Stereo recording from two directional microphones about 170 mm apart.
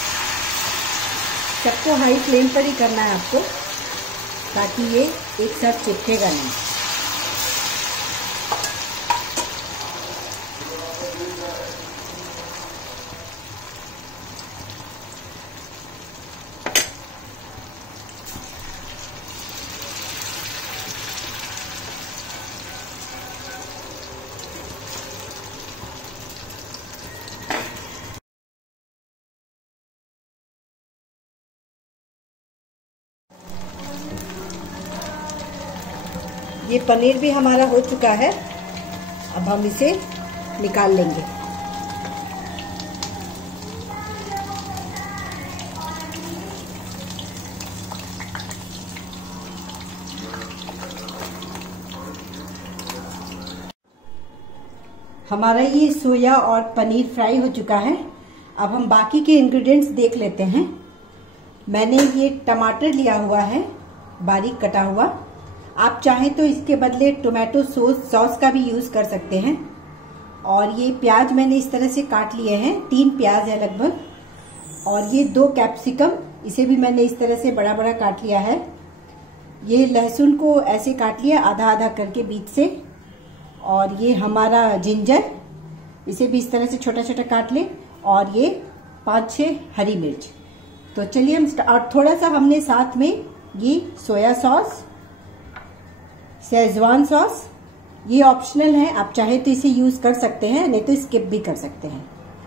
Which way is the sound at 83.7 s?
40° right (ahead or behind).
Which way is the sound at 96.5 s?
40° right (ahead or behind).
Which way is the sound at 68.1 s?
45° right (ahead or behind).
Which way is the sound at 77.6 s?
50° right (ahead or behind).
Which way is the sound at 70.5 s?
45° right (ahead or behind).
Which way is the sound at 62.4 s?
45° right (ahead or behind).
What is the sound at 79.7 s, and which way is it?
A woman's voice, 45° right (ahead or behind).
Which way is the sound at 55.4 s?
35° right (ahead or behind).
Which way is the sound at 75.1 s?
45° right (ahead or behind).